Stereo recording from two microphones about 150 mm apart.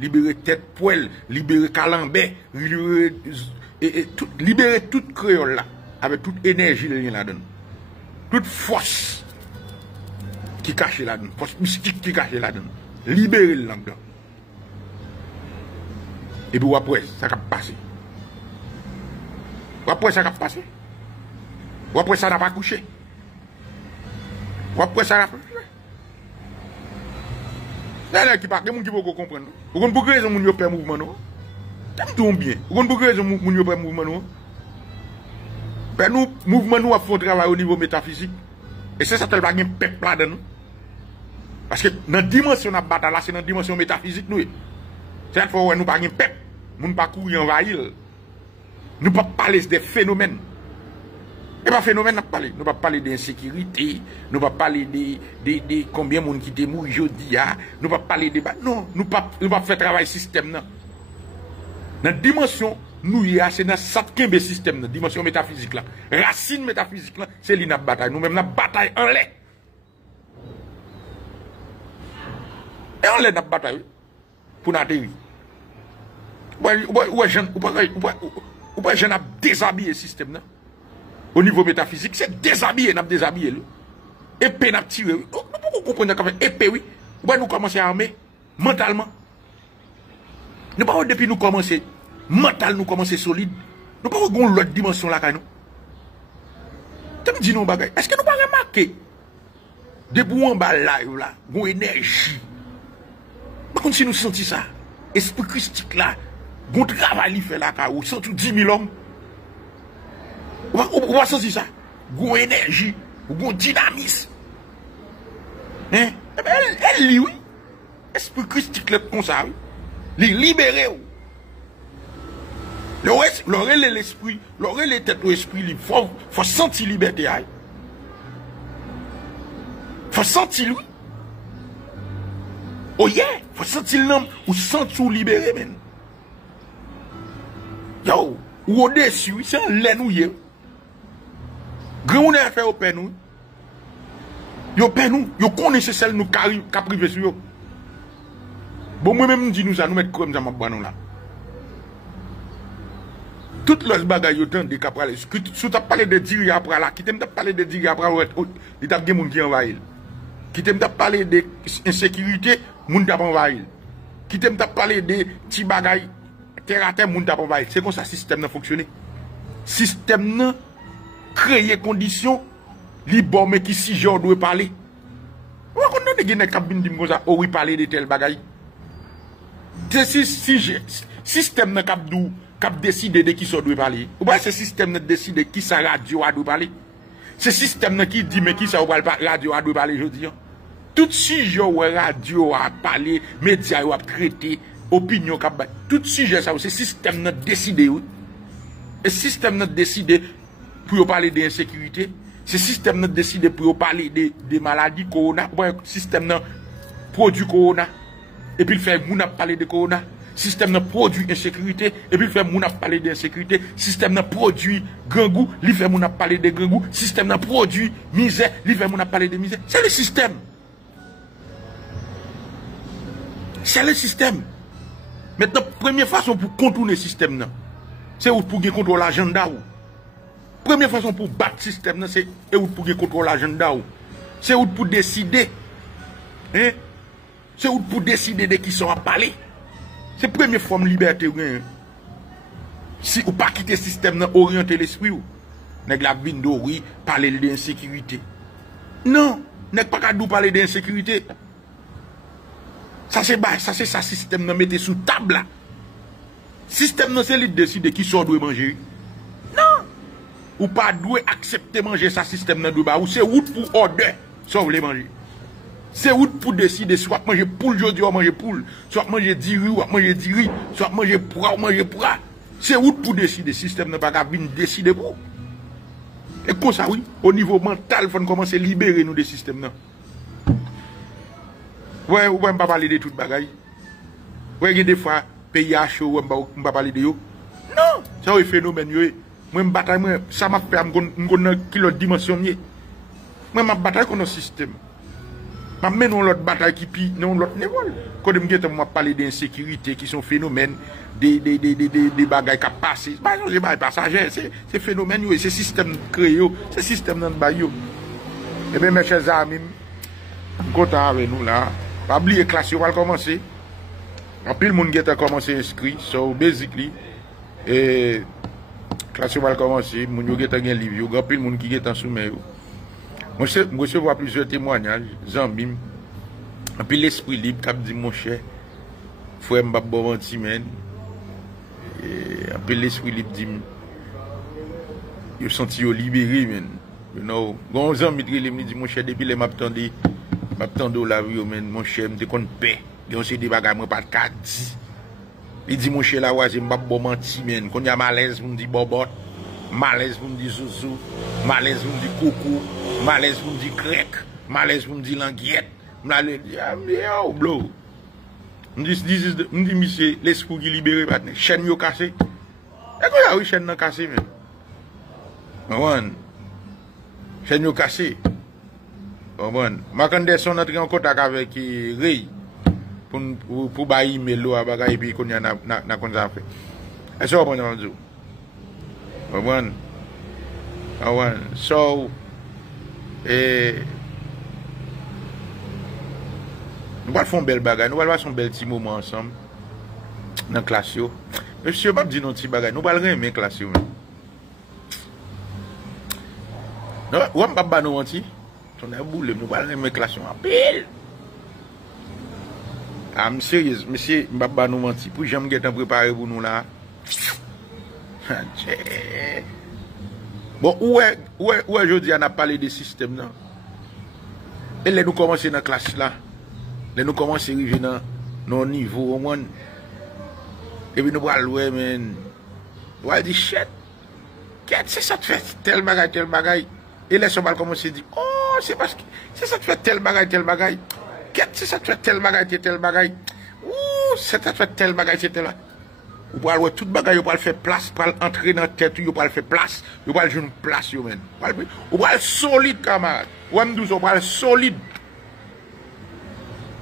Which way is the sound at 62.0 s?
20° left (ahead or behind).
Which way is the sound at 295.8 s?
25° left (ahead or behind).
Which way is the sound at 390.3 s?
30° left (ahead or behind).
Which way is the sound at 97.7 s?
15° left (ahead or behind).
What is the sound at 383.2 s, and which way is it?
Speech, 25° left (ahead or behind).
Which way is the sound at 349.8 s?
15° left (ahead or behind).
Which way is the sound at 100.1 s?
30° left (ahead or behind).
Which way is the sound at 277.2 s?
15° left (ahead or behind).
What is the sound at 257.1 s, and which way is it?
Speech, 25° left (ahead or behind).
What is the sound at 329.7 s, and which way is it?
A man's voice, 15° left (ahead or behind).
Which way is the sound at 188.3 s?
15° left (ahead or behind).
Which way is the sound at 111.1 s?
25° left (ahead or behind).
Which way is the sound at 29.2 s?
30° left (ahead or behind).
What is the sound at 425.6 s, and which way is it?
A man's voice, 25° left (ahead or behind).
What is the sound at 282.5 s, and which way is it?
A man's voice, 20° left (ahead or behind).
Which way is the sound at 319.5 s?
15° left (ahead or behind).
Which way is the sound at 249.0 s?
25° left (ahead or behind).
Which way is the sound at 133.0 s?
25° left (ahead or behind).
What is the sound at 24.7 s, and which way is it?
Speech, 15° left (ahead or behind).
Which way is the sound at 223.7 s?
15° left (ahead or behind).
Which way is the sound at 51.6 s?
20° left (ahead or behind).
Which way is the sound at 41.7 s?
30° left (ahead or behind).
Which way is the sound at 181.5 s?
30° left (ahead or behind).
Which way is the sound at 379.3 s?
20° left (ahead or behind).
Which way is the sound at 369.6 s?
15° left (ahead or behind).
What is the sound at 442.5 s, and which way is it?
A man's voice, 25° left (ahead or behind).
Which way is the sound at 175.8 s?
15° left (ahead or behind).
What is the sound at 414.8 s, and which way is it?
A man's voice, 25° left (ahead or behind).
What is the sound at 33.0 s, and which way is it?
A man's voice, 30° left (ahead or behind).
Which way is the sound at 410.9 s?
25° left (ahead or behind).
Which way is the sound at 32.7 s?
15° left (ahead or behind).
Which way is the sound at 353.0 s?
25° left (ahead or behind).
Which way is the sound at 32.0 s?
35° left (ahead or behind).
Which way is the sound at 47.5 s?
20° left (ahead or behind).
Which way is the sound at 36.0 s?
30° left (ahead or behind).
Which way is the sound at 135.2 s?
15° left (ahead or behind).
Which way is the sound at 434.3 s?
20° left (ahead or behind).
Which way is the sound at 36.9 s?
20° left (ahead or behind).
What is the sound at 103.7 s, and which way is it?
Speech, 25° left (ahead or behind).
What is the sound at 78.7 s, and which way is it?
A man's voice, 15° left (ahead or behind).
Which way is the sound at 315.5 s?
30° left (ahead or behind).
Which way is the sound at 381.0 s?
25° left (ahead or behind).